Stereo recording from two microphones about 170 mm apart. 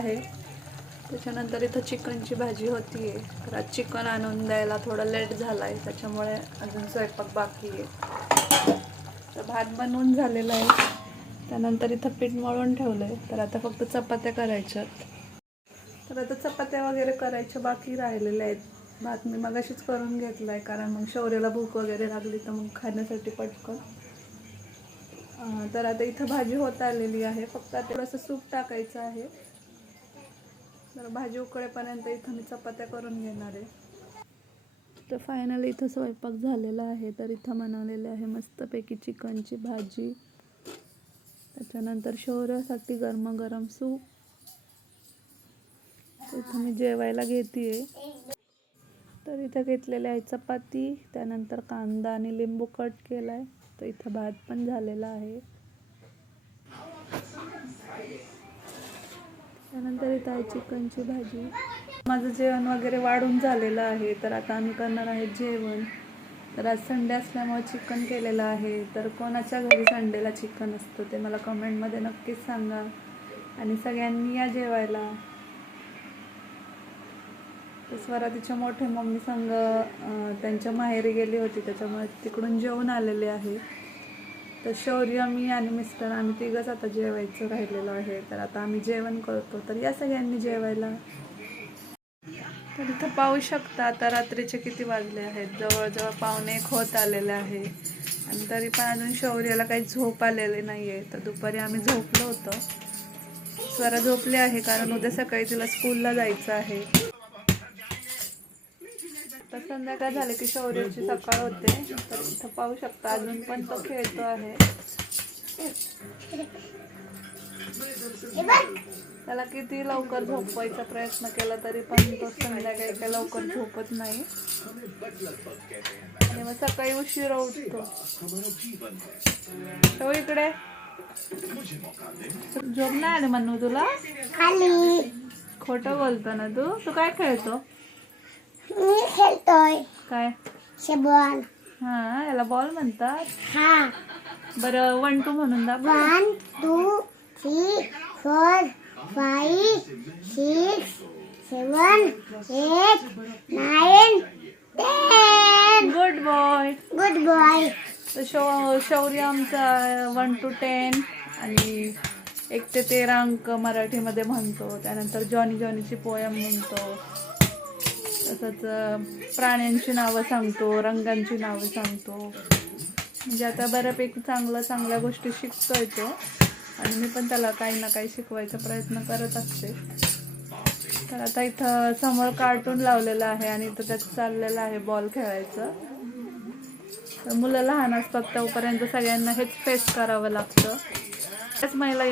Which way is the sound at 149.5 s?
5° left (ahead or behind).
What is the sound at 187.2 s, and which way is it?
Speech, 10° left (ahead or behind).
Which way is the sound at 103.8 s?
5° left (ahead or behind).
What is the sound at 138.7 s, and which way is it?
A child's voice, 15° left (ahead or behind).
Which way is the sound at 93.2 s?
5° left (ahead or behind).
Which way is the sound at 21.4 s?
15° left (ahead or behind).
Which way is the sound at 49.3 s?
5° right (ahead or behind).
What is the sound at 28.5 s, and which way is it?
Speech, 20° left (ahead or behind).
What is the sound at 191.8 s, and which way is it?
Speech, 10° left (ahead or behind).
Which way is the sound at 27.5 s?
Centre (ahead or behind).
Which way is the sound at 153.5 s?
10° left (ahead or behind).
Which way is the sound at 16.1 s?
15° left (ahead or behind).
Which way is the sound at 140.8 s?
20° left (ahead or behind).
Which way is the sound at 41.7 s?
15° right (ahead or behind).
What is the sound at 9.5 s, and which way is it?
Speech, 5° left (ahead or behind).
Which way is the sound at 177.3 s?
10° left (ahead or behind).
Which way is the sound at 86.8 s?
10° left (ahead or behind).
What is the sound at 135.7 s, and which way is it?
Speech, 5° right (ahead or behind).